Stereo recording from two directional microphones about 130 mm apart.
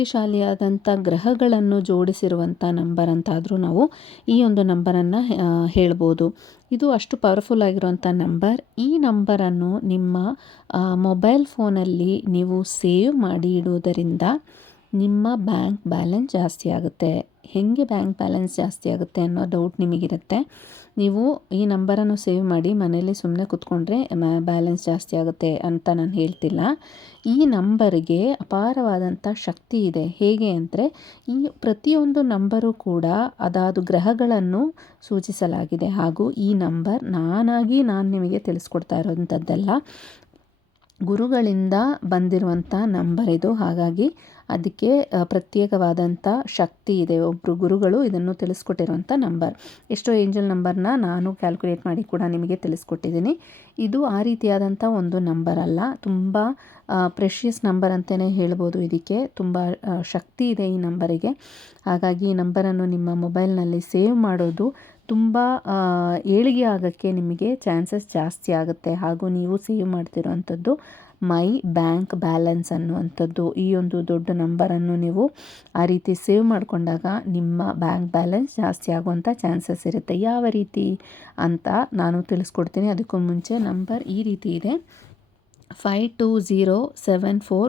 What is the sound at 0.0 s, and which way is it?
Speech, 35° left (ahead or behind).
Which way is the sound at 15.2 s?
40° left (ahead or behind).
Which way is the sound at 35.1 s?
30° left (ahead or behind).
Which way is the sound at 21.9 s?
35° left (ahead or behind).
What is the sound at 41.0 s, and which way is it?
Speech, 20° left (ahead or behind).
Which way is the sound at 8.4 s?
55° left (ahead or behind).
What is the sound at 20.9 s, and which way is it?
Speech, 35° left (ahead or behind).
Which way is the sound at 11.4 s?
35° left (ahead or behind).